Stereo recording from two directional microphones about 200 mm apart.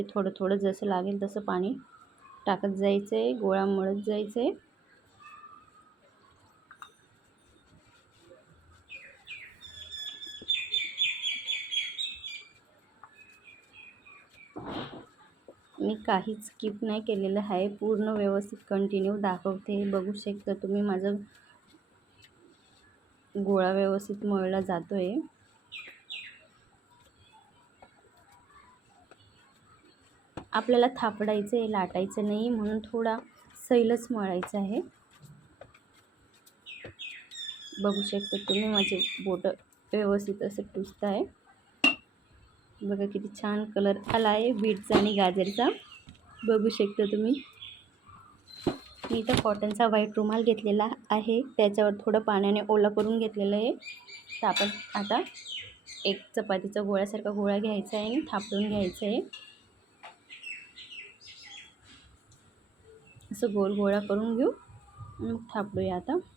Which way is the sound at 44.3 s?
10° right (ahead or behind).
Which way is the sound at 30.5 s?
10° right (ahead or behind).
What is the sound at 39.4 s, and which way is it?
Speech, 10° right (ahead or behind).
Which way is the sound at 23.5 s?
10° right (ahead or behind).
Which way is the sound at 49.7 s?
10° right (ahead or behind).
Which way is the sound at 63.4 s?
5° right (ahead or behind).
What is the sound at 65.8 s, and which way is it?
Speech, 5° right (ahead or behind).